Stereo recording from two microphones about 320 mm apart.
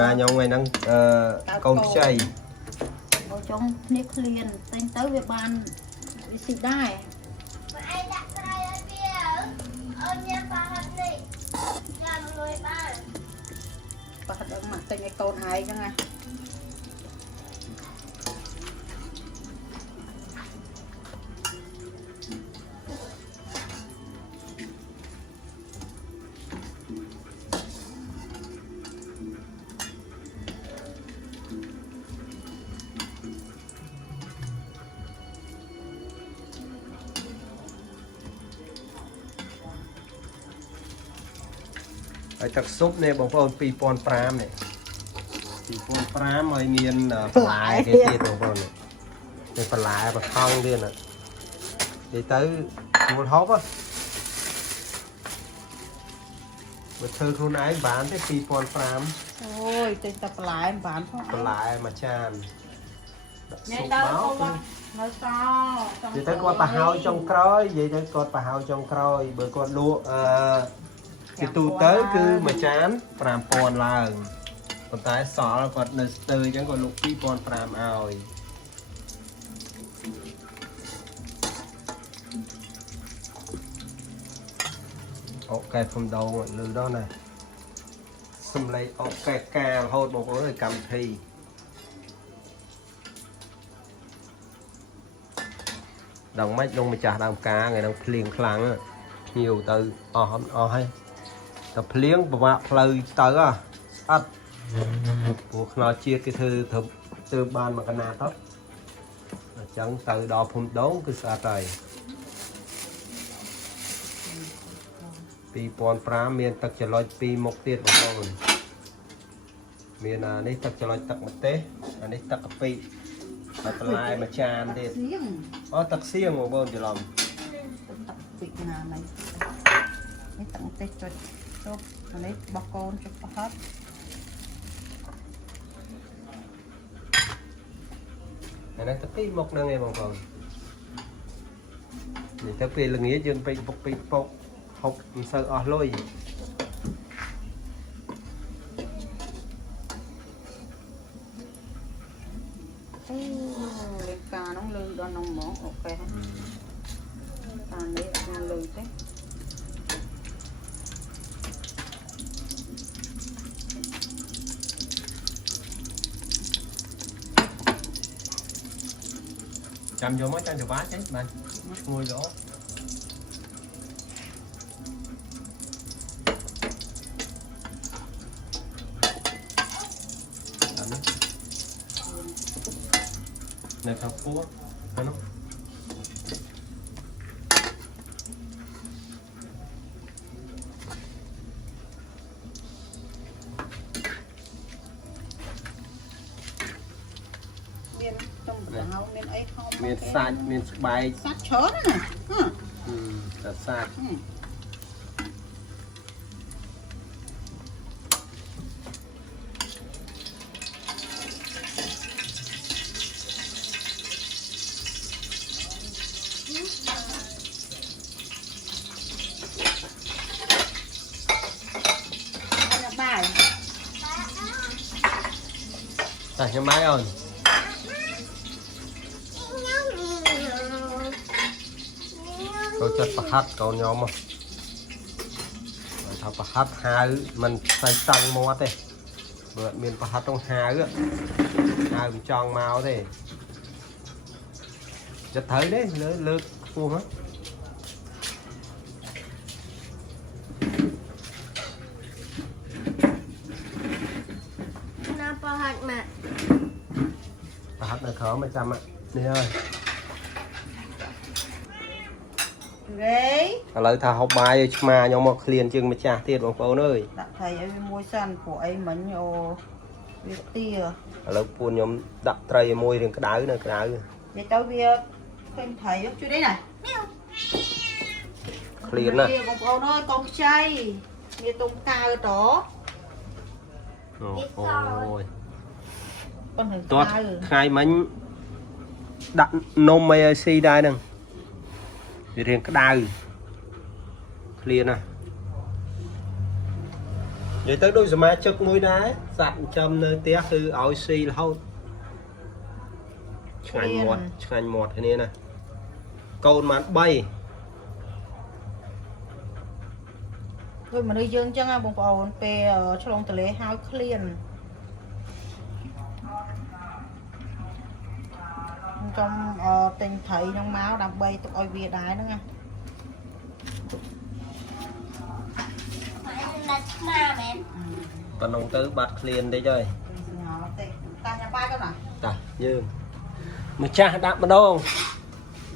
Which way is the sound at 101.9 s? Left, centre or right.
Centre.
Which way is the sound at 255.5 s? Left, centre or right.
Centre.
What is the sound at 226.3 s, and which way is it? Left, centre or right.
Speech, centre.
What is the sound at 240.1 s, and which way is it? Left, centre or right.
Speech, centre.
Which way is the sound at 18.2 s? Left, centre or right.
Centre.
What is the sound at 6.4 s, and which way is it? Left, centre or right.
Speech, centre.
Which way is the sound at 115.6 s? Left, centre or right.
Centre.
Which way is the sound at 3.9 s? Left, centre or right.
Centre.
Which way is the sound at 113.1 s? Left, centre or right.
Centre.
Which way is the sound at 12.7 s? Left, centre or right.
Centre.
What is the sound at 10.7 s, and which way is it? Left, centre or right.
Child singing, centre.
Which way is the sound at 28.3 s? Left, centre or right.
Centre.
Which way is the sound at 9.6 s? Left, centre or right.
Centre.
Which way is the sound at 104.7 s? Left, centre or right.
Centre.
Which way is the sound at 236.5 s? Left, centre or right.
Centre.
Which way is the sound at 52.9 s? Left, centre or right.
Centre.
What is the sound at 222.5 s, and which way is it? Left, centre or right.
Cutlery, centre.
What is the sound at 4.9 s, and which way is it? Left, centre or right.
Speech, centre.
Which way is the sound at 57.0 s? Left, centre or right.
Centre.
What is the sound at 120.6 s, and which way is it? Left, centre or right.
Speech, centre.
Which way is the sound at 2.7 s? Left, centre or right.
Centre.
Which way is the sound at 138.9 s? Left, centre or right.
Centre.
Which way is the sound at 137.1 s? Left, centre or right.
Centre.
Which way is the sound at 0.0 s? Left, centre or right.
Centre.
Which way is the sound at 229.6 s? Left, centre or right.
Centre.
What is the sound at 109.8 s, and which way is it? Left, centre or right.
Speech, centre.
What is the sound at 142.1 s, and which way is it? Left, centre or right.
Speech, centre.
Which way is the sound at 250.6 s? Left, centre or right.
Centre.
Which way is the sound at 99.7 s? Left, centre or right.
Left.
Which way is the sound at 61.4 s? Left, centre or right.
Centre.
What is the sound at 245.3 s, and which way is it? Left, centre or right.
Speech, centre.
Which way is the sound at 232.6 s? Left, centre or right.
Centre.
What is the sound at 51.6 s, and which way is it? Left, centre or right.
Music, centre.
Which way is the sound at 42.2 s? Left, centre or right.
Centre.